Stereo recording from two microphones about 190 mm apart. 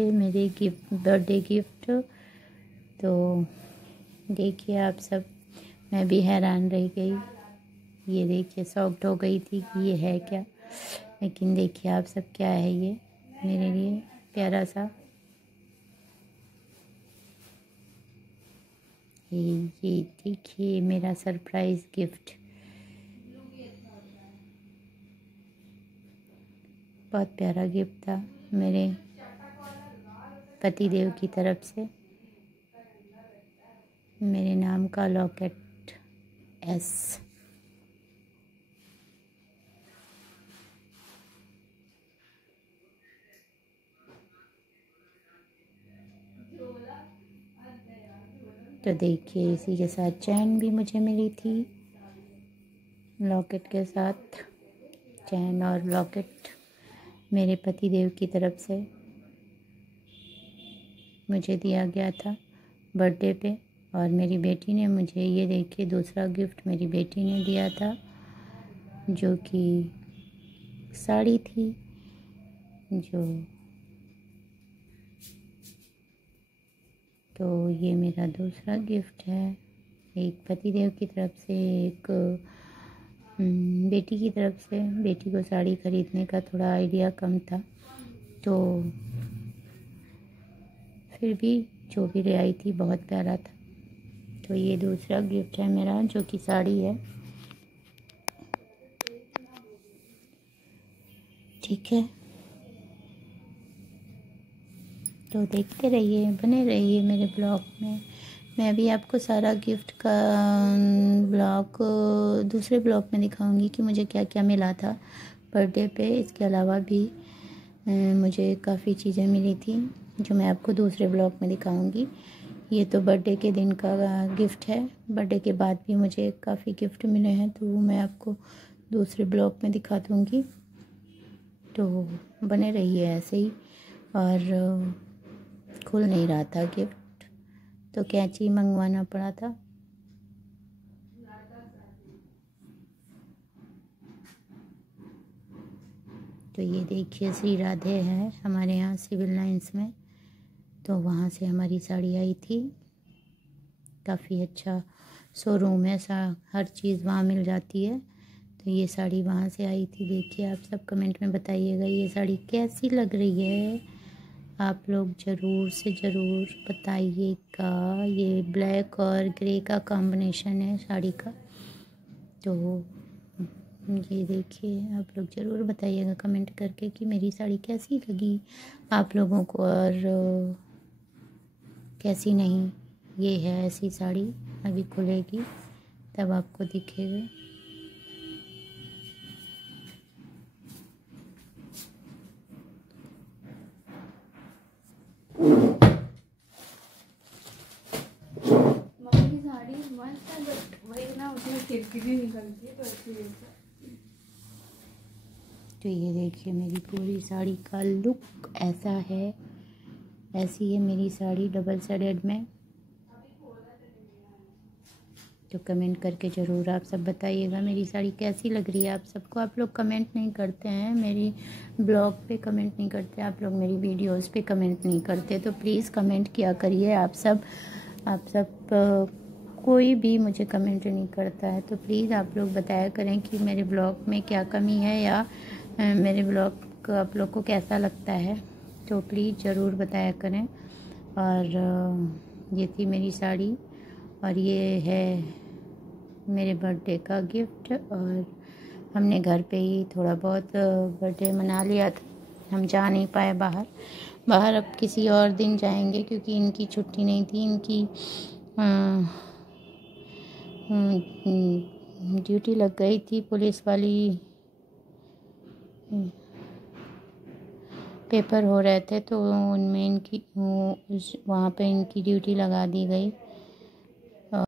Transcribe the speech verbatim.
मेरे gift birthday gift. तो देखिए आप सब, मैं भी हैरान रह गई। ये देखिए शॉक्ड हो गई थी कि ये है क्या, लेकिन देखिए आप सब क्या है ये मेरे लिए प्यारा सा। ये ये देखिए मेरा सरप्राइज़ गिफ्ट, बहुत प्यारा गिफ्ट था मेरे पतिदेव की तरफ से। मेरे नाम का लॉकेट एस। तो देखिए इसी के साथ चैन भी मुझे मिली थी, लॉकेट के साथ चैन और लॉकेट मेरे पतिदेव की तरफ से मुझे दिया गया था बर्थडे पे। और मेरी बेटी ने मुझे ये देखिए दूसरा गिफ्ट मेरी बेटी ने दिया था, जो कि साड़ी थी, जो तो ये मेरा दूसरा गिफ्ट है, एक पतिदेव की तरफ से, एक बेटी की तरफ से। बेटी को साड़ी ख़रीदने का थोड़ा आइडिया कम था, तो फिर भी जो भी ले आई थी बहुत प्यारा था। तो ये दूसरा गिफ्ट है मेरा, जो कि साड़ी है। ठीक है, तो देखते रहिए, बने रहिए मेरे ब्लॉग में। मैं अभी आपको सारा गिफ्ट का ब्लॉग दूसरे ब्लॉग में दिखाऊंगी कि मुझे क्या क्या मिला था बर्थडे पे। इसके अलावा भी मुझे काफ़ी चीज़ें मिली थी जो मैं आपको दूसरे ब्लॉग में दिखाऊंगी। ये तो बर्थडे के दिन का गिफ्ट है, बर्थडे के बाद भी मुझे काफ़ी गिफ्ट मिले हैं, तो वो मैं आपको दूसरे ब्लॉग में दिखा दूँगी। तो बने रहिए ऐसे ही। और खुल नहीं रहा था गिफ्ट, तो कैंची मंगवाना पड़ा था। तो ये देखिए श्री राधे है हमारे यहाँ सिविल लाइंस में, तो वहाँ से हमारी साड़ी आई थी। काफ़ी अच्छा शोरूम है, सा हर चीज़ वहाँ मिल जाती है। तो ये साड़ी वहाँ से आई थी। देखिए आप सब कमेंट में बताइएगा ये साड़ी कैसी लग रही है, आप लोग ज़रूर से ज़रूर बताइएगा। ये ब्लैक और ग्रे का कॉम्बिनेशन है साड़ी का, तो ये देखिए आप लोग ज़रूर बताइएगा कमेंट करके कि मेरी साड़ी कैसी लगी आप लोगों को और कैसी नहीं। ये है ऐसी साड़ी, अभी खुलेगी तब आपको दिखेगा। तो ये देखिए मेरी पूरी साड़ी का लुक ऐसा है, ऐसी है मेरी साड़ी डबल साइडेड में। तो कमेंट करके ज़रूर आप सब बताइएगा मेरी साड़ी कैसी लग रही है आप सबको। आप लोग कमेंट नहीं करते हैं, मेरी ब्लॉग पे कमेंट नहीं करते, आप लोग मेरी वीडियोस पे कमेंट नहीं करते, तो प्लीज़ कमेंट किया करिए आप सब। आप सब कोई भी मुझे कमेंट नहीं करता है, तो प्लीज़ आप लोग बताया करें कि मेरे ब्लॉग में क्या कमी है या मेरे ब्लॉग आप लोग को कैसा लगता है। तो प्लीज़ ज़रूर बताया करें। और ये थी मेरी साड़ी और ये है मेरे बर्थडे का गिफ्ट। और हमने घर पे ही थोड़ा बहुत बर्थडे मना लिया था, हम जा नहीं पाए बाहर बाहर अब किसी और दिन जाएंगे, क्योंकि इनकी छुट्टी नहीं थी, इनकी आ, ड्यूटी लग गई थी पुलिस वाली, पेपर हो रहे थे तो उनमें इनकी वहाँ पे इनकी ड्यूटी लगा दी गई।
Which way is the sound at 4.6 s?
Centre (ahead or behind).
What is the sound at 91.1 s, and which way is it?
Speech, centre (ahead or behind).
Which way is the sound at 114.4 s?
5° right (ahead or behind).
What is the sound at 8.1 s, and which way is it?
Speech, centre (ahead or behind).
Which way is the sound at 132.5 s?
10° right (ahead or behind).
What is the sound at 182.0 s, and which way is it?
Speech, centre (ahead or behind).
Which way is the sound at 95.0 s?
5° right (ahead or behind).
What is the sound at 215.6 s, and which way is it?
A woman's voice, 5° left (ahead or behind).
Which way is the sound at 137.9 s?
5° right (ahead or behind).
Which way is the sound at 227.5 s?
15° left (ahead or behind).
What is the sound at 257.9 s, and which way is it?
Speech, 20° left (ahead or behind).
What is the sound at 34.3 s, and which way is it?
A woman's voice, centre (ahead or behind).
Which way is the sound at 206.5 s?
5° left (ahead or behind).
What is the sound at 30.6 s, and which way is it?
A woman's voice, centre (ahead or behind).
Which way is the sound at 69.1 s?
Centre (ahead or behind).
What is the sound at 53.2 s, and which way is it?
Speech, 5° left (ahead or behind).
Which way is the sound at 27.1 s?
5° right (ahead or behind).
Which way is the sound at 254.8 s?
10° left (ahead or behind).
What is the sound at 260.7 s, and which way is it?
A woman's voice, 15° left (ahead or behind).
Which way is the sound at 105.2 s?
Centre (ahead or behind).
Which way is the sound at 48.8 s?
Centre (ahead or behind).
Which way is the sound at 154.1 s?
5° right (ahead or behind).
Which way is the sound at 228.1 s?
15° left (ahead or behind).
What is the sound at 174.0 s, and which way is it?
Speech, centre (ahead or behind).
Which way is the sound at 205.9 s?
Centre (ahead or behind).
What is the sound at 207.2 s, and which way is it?
A woman's voice, 5° right (ahead or behind).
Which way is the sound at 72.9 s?
5° right (ahead or behind).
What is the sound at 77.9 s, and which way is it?
A woman's voice, 5° right (ahead or behind).